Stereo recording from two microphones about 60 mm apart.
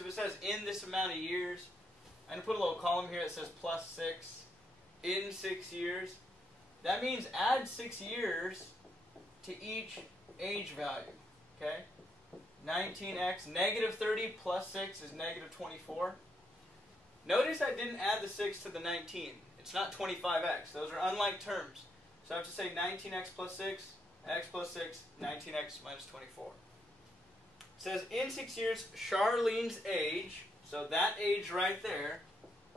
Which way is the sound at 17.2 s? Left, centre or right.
Centre.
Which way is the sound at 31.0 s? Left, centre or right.
Centre.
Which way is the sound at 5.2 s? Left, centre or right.
Centre.